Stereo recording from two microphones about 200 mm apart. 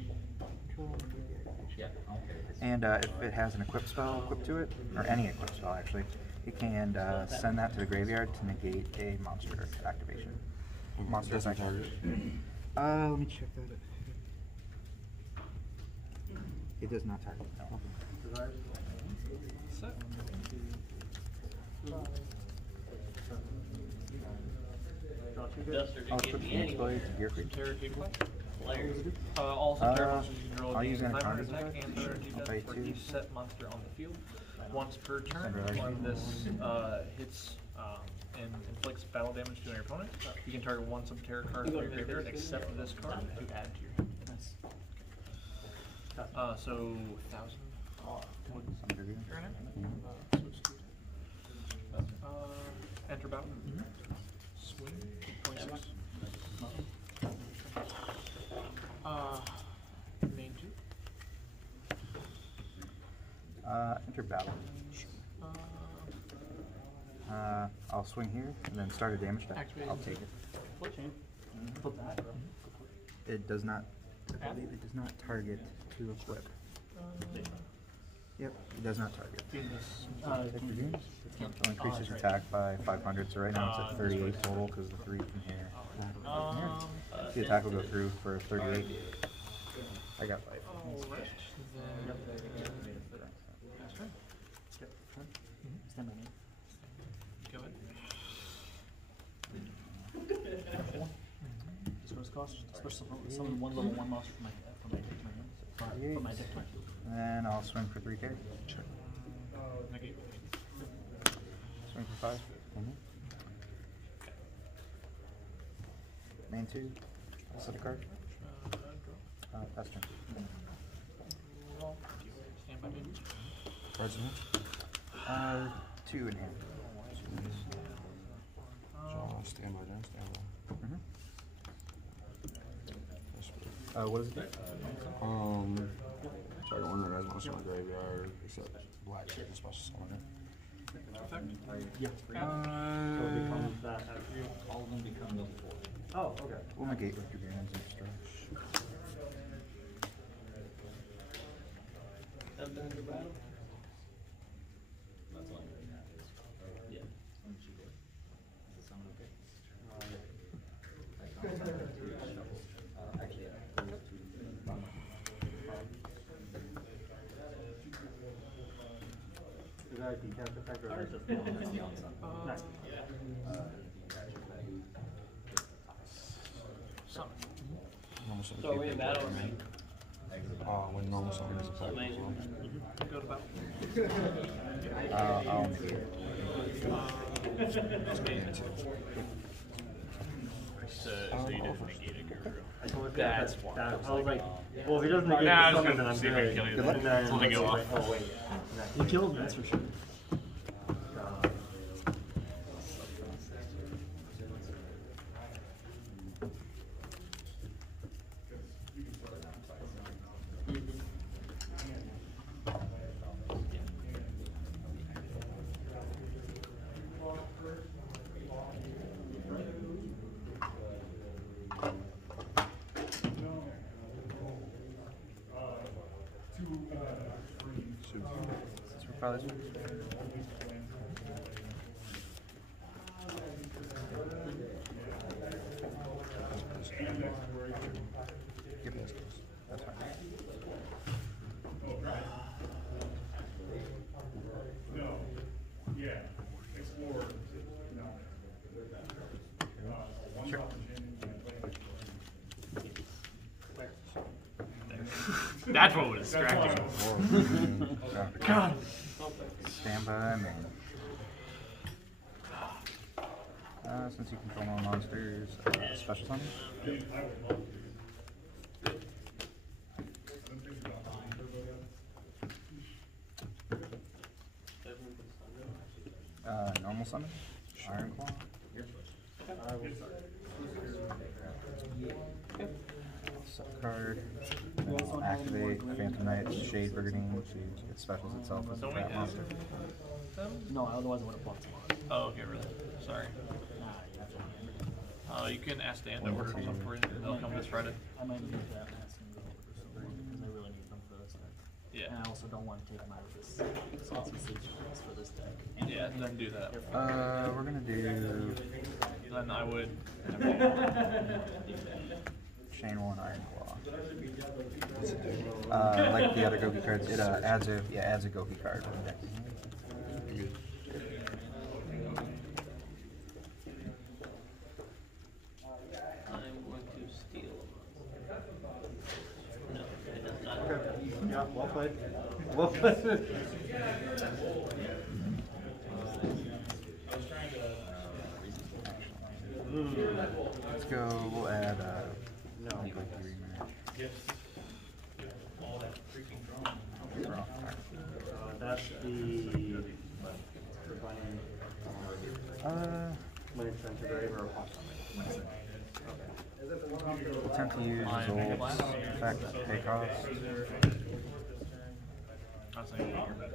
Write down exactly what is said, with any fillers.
And uh, if it has an equip spell equipped to it, or any equip spell actually, it can uh, send that to the graveyard to negate a monster activation. Monster doesn't target. Uh, let me check that. It does not target. No. So. I'll equip Phoenix Blade to Gear Creature. Uh, also, uh, I'll use an encounter attack. I'll pay two. Set monster on the field. Once per turn, when this uh, hits um, and inflicts battle damage to your opponent, you can target one sub-terror card from your graveyard except this card to add to your hand. Uh, so, thousand. Uh, enter battle. Mm-hmm. Swing. twenty-six. Uh, main two. Uh, enter battle. Uh, uh, I'll swing here and then start a damage deck. I'll take it. What chain? Put that. Mm-hmm. It does not. I believe it does not target to equip. Uh, yep, it does not target. Uh, it increases your attack by five hundred, so right now it's at thirty-eight total because the three from here. Um, here. The attack will go through for thirty-eight. I got five. Alright, then. That's right. Stand by me. Go ahead. This first cost, special summon one level one monster from my from my deck to my hand. From my deck to my field. And I'll swing for three K. Sure. Negate. Swing for five. Mm-hmm. Main two. I'll set a card. Uh, pass turn. Stand by me. Cards in hand. Uh, two in hand. So stand by then. Stand by. Mm-hmm. Uh, what is it? Um, target one that has most of my graveyard, except black shit and special summon it. Yeah. Uh, so it becomes that attribute. All of them become level four. Oh, okay. We'll negate with your hands and stretch. Have done your battle? That's all. Yeah. Is someone okay? Uh, actually, is that a detach effect or is it uh, nice. Uh, Summon. Mm-hmm. So are we in battle, right? Uh, when normal summon is attacked. Mm-hmm. Go to battle. uh, I'll So, so you didn't negate a guru. I told That's why. That, I was like, yeah. well, if he doesn't negate nah, something, then I'm good. Good luck. Until they go off. Oh, wait. You killed me, that's for sure. Probably. Give me this. That's fine. No. Yeah. Explore. No. Sure. That's what was distracting. God. Stand by, man. Uh, since you control no monsters, uh, special summon. Uh, normal summon. Iron Claw. Set card. Then I'll activate Phantom Knight, Shade Brigandine, which it specials itself as a trap monster. No, otherwise I would have blocked them. Oh, okay, really? Sorry. Nah, you have to uh, you can ask Dan to order something for you. They'll come this Friday. I might need that and ask him to go order something because I really need them for this deck. Yeah. And I also don't want to take them out of this Salty Siege for this deck. And yeah, then do that. Uh, we're gonna do. Then I would. Chain one Iron Claw. Uh, like the other Goki cards, it uh, adds a yeah adds a Goki card to the deck. I'm going to steal. No, it does not. Okay. Yeah, well played. Well played. Let's go. We'll add. Uh, No. Yes. All that freaking drawing. Uh, that's the. the bunny. Uh. When it's sent to grave or a pop summon. Okay. Attempt to use Zolt's effect, take off.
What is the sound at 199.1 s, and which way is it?
Speech, 20° left (ahead or behind).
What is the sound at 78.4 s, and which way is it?
Speech, 5° right (ahead or behind).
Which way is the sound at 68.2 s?
Centre (ahead or behind).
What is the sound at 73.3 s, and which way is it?
A man's voice, 5° right (ahead or behind).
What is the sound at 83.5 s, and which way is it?
Speech, centre (ahead or behind).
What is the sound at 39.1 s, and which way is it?
Speech, centre (ahead or behind).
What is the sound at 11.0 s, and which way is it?
Speech, 40° left (ahead or behind).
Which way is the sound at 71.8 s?
25° left (ahead or behind).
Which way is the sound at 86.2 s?
Centre (ahead or behind).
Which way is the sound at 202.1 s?
Centre (ahead or behind).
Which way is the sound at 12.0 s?
20° left (ahead or behind).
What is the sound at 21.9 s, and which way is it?
Speech, 5° left (ahead or behind).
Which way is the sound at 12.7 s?
5° right (ahead or behind).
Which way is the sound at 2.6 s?
5° right (ahead or behind).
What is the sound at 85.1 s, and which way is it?
Speech, 20° right (ahead or behind).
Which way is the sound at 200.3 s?
Centre (ahead or behind).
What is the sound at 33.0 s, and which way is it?
Speech, centre (ahead or behind).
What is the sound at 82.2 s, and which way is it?
Speech, 15° right (ahead or behind).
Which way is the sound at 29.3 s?
Centre (ahead or behind).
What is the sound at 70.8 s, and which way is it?
Speech, 5° left (ahead or behind).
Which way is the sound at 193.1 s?
5° right (ahead or behind).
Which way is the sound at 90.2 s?
25° right (ahead or behind).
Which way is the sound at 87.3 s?
15° right (ahead or behind).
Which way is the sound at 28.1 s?
Centre (ahead or behind).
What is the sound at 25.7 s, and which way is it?
Speech, 5° left (ahead or behind).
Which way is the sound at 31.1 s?
Centre (ahead or behind).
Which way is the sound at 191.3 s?
35° left (ahead or behind).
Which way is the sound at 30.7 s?
10° right (ahead or behind).